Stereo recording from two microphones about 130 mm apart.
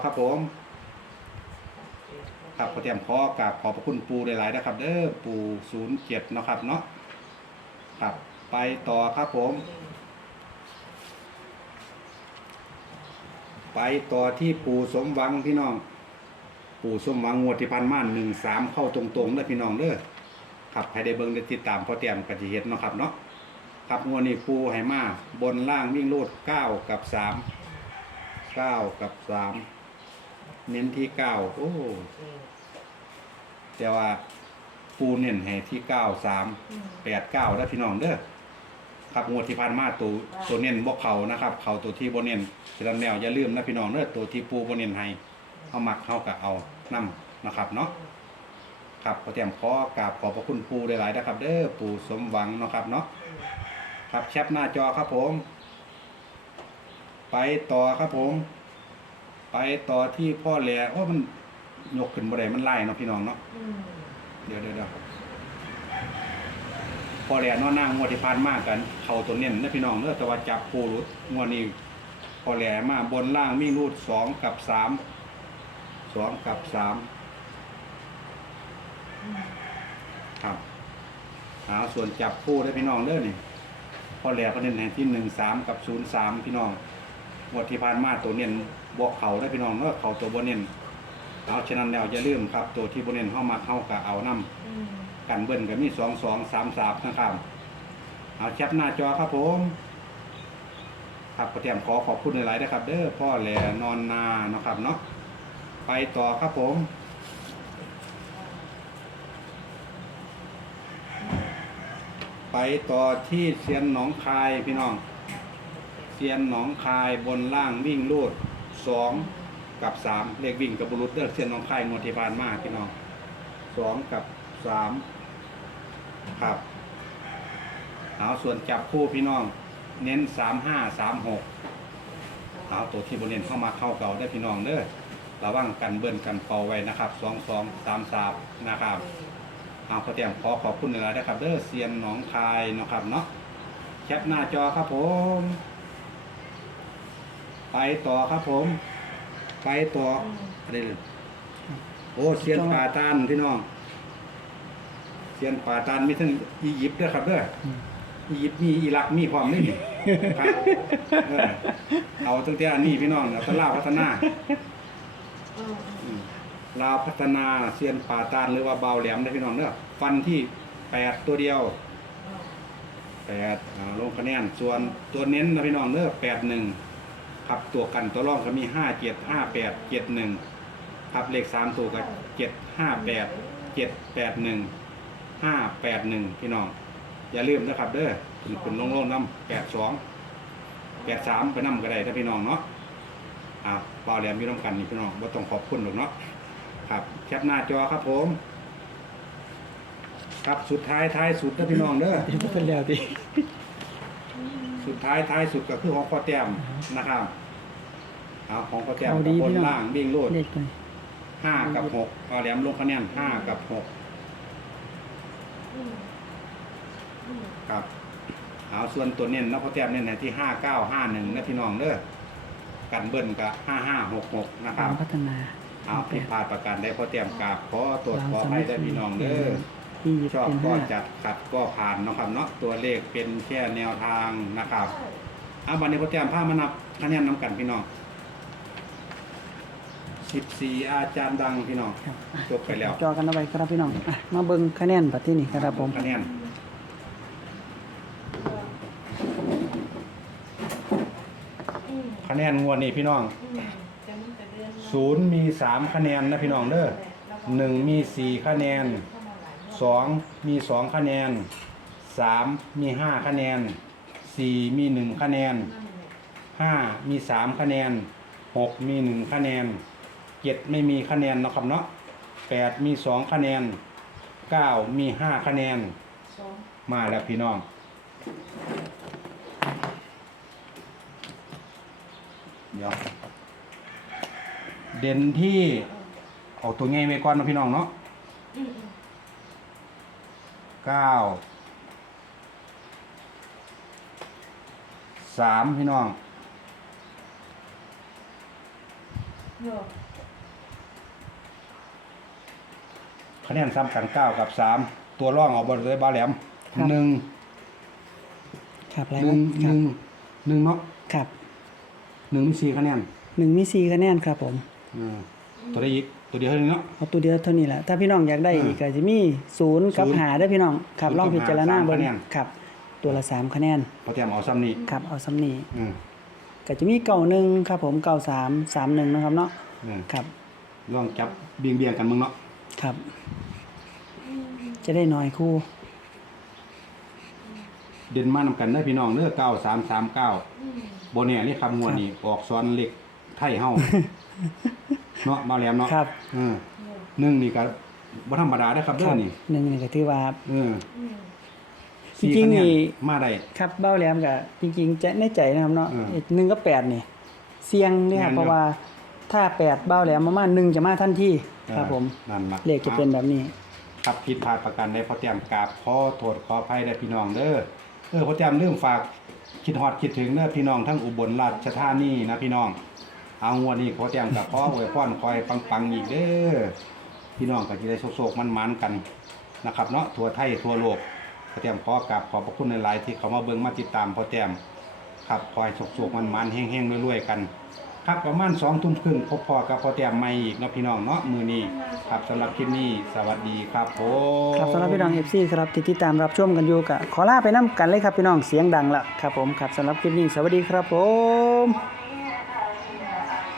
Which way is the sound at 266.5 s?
65° right (ahead or behind).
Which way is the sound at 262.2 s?
65° right (ahead or behind).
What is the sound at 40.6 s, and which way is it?
Speech, 65° right (ahead or behind).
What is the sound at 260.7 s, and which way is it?
A man's voice, 70° right (ahead or behind).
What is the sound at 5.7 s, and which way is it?
Speech, 85° right.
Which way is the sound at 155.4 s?
70° right (ahead or behind).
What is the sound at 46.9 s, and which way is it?
Speech, 80° right.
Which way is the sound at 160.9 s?
40° right (ahead or behind).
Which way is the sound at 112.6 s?
75° right (ahead or behind).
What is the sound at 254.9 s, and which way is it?
A man's voice, 75° right (ahead or behind).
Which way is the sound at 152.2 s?
90° right.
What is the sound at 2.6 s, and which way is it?
Speech, 70° right (ahead or behind).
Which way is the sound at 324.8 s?
20° left (ahead or behind).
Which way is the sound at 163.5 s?
75° right (ahead or behind).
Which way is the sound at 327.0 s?
45° left (ahead or behind).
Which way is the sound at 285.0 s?
45° right (ahead or behind).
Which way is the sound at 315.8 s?
60° right (ahead or behind).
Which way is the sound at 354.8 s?
70° left (ahead or behind).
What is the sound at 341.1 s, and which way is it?
A man's voice, 55° right (ahead or behind).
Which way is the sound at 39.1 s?
80° right.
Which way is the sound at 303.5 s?
60° right (ahead or behind).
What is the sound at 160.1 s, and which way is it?
Speech, 65° right (ahead or behind).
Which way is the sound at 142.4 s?
70° right (ahead or behind).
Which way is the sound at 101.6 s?
65° right (ahead or behind).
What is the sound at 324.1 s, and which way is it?
Speech, 65° right (ahead or behind).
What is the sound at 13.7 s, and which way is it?
Speech, 80° right.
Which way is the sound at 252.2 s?
80° right.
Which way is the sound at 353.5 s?
90° left.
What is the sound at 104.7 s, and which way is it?
Speech, 80° right.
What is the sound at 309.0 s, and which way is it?
Speech, 60° left (ahead or behind).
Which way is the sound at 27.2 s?
90° right.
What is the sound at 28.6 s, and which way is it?
Speech, 65° right (ahead or behind).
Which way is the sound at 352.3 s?
45° left (ahead or behind).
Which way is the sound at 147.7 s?
75° right (ahead or behind).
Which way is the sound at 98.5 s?
65° right (ahead or behind).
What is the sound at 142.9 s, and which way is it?
Speech, 90° right.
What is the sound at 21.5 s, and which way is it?
Speech, 75° right (ahead or behind).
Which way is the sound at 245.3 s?
30° right (ahead or behind).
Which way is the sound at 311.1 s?
65° left (ahead or behind).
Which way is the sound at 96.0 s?
75° right (ahead or behind).